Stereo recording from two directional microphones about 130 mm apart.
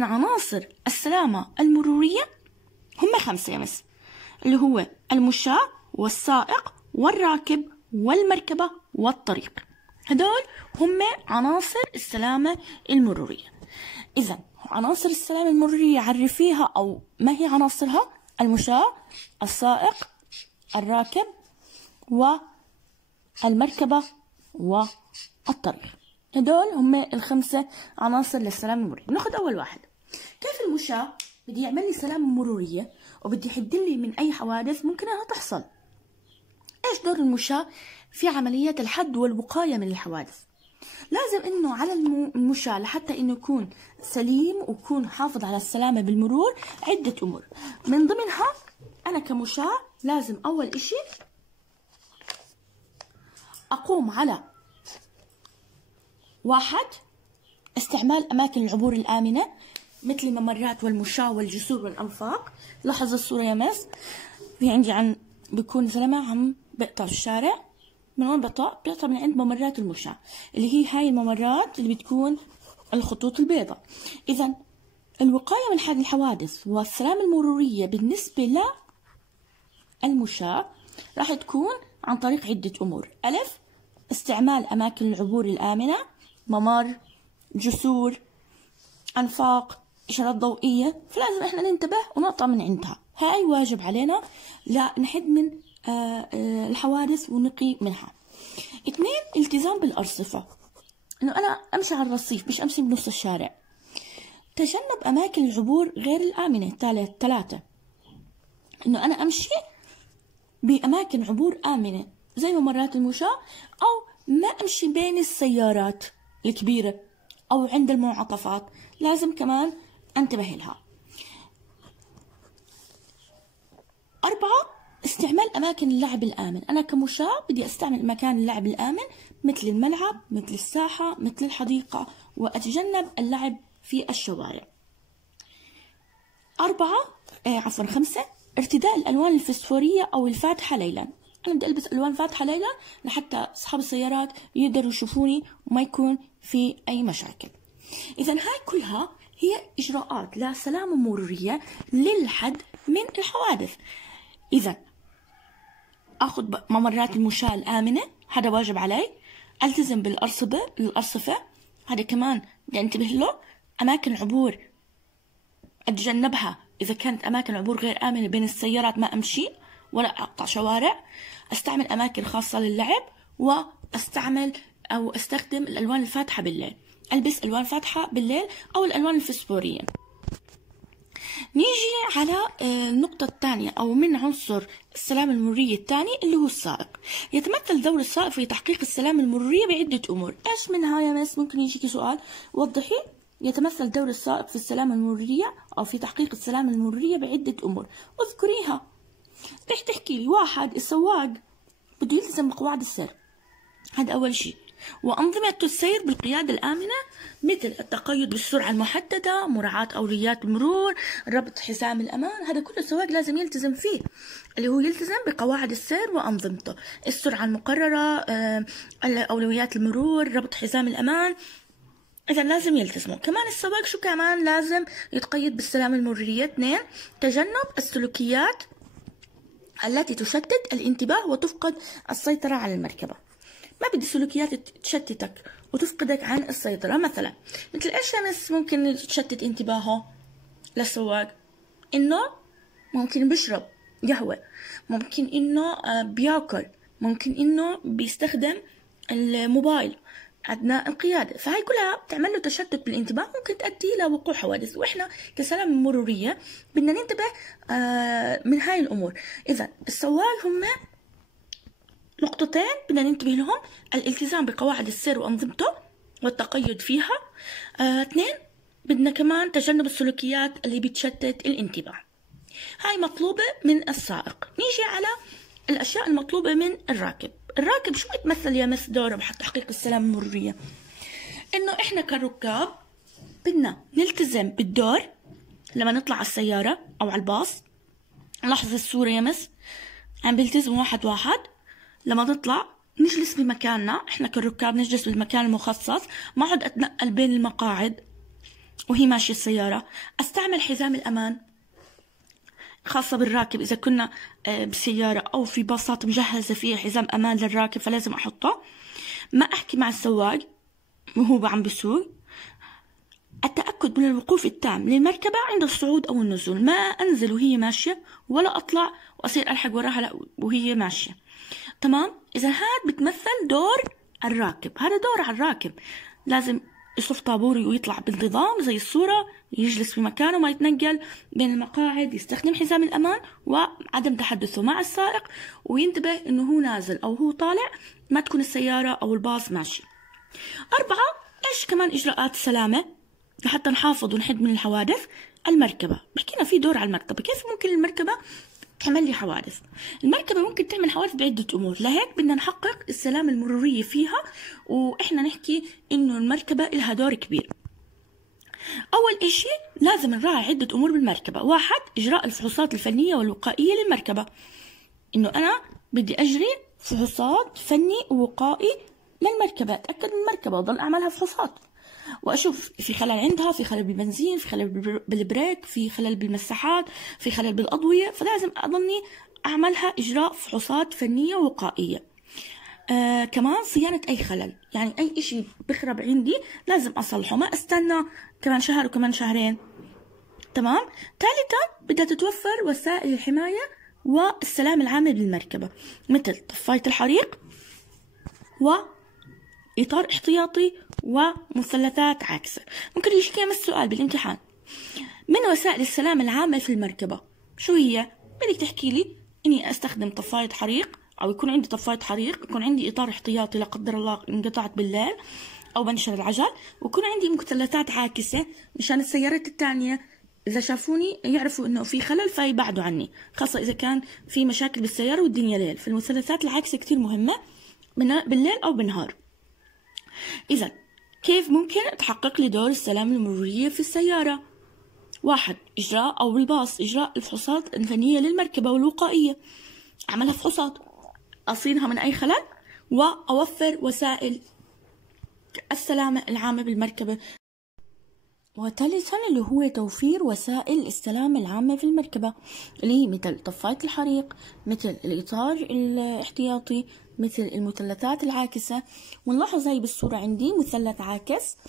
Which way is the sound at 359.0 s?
55° right (ahead or behind).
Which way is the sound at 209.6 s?
35° right (ahead or behind).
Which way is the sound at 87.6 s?
60° right (ahead or behind).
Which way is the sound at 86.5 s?
30° right (ahead or behind).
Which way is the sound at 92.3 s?
45° right (ahead or behind).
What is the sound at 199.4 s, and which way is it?
A woman's voice, 55° right (ahead or behind).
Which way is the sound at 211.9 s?
5° right (ahead or behind).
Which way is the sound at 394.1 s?
35° right (ahead or behind).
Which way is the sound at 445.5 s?
40° right (ahead or behind).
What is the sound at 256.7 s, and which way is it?
Speech, 25° right (ahead or behind).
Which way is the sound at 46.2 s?
55° right (ahead or behind).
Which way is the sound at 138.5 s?
60° right (ahead or behind).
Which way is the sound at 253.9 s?
40° right (ahead or behind).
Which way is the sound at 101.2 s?
30° right (ahead or behind).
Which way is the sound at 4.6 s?
45° right (ahead or behind).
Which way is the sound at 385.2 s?
Centre (ahead or behind).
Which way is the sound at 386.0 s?
30° right (ahead or behind).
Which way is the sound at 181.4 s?
50° right (ahead or behind).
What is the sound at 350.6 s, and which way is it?
Speech, 80° right.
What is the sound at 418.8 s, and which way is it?
Speech, 30° right (ahead or behind).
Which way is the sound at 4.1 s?
50° right (ahead or behind).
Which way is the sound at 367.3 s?
50° right (ahead or behind).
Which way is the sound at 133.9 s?
65° right (ahead or behind).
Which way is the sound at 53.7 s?
35° right (ahead or behind).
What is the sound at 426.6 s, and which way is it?
Speech, 60° right (ahead or behind).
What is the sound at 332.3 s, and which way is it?
Speech, 80° right.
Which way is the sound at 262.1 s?
35° right (ahead or behind).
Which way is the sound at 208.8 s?
55° right (ahead or behind).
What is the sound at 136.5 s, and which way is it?
A woman's voice, 55° right (ahead or behind).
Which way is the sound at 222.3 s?
55° right (ahead or behind).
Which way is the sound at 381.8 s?
55° right (ahead or behind).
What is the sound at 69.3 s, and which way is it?
Speech, 50° right (ahead or behind).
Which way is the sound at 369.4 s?
40° right (ahead or behind).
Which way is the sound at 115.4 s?
65° right (ahead or behind).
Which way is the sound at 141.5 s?
40° right (ahead or behind).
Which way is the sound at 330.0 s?
40° right (ahead or behind).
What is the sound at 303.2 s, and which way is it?
A woman's voice, 35° right (ahead or behind).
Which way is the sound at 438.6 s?
45° right (ahead or behind).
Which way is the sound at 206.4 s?
45° right (ahead or behind).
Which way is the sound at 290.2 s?
70° right (ahead or behind).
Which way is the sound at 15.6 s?
60° right (ahead or behind).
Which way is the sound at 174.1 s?
30° right (ahead or behind).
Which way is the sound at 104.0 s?
70° right (ahead or behind).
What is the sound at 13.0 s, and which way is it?
Speech, 25° right (ahead or behind).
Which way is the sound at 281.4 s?
90° right.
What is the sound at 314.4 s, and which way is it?
A woman's voice, 50° right (ahead or behind).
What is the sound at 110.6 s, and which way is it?
A woman's voice, 50° right (ahead or behind).